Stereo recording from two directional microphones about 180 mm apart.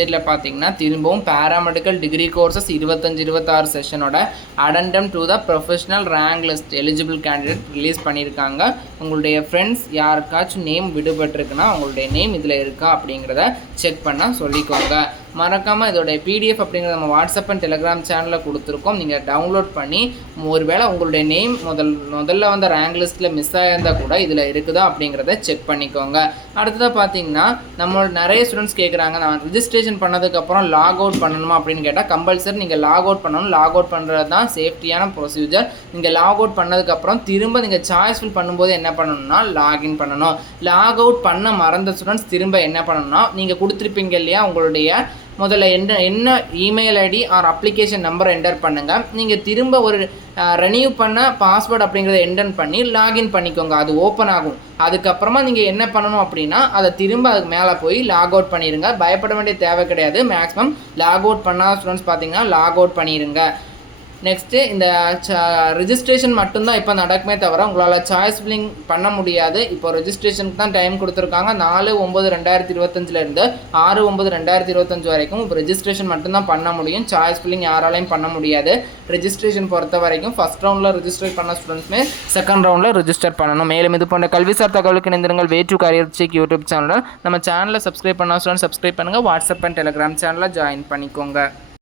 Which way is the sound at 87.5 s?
15° right (ahead or behind).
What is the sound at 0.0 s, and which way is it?
Speech, 30° right (ahead or behind).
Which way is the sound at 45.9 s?
25° right (ahead or behind).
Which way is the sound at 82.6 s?
40° right (ahead or behind).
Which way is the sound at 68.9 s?
20° right (ahead or behind).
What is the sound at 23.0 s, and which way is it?
Speech, 30° right (ahead or behind).